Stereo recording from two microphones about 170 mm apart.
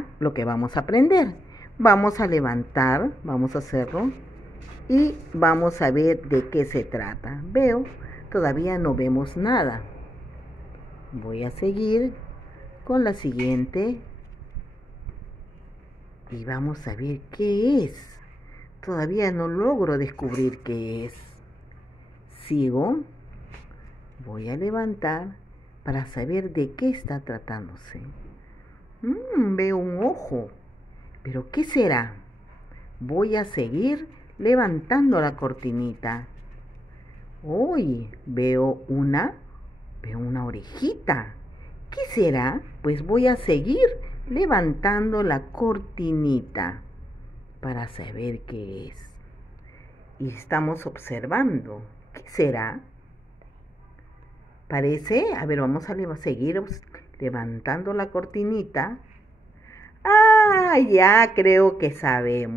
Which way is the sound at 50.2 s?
15° left (ahead or behind).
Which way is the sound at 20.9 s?
30° left (ahead or behind).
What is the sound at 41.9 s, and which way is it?
A woman's voice, 25° left (ahead or behind).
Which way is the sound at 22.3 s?
30° left (ahead or behind).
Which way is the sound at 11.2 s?
35° left (ahead or behind).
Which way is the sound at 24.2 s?
25° left (ahead or behind).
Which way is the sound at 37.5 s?
20° left (ahead or behind).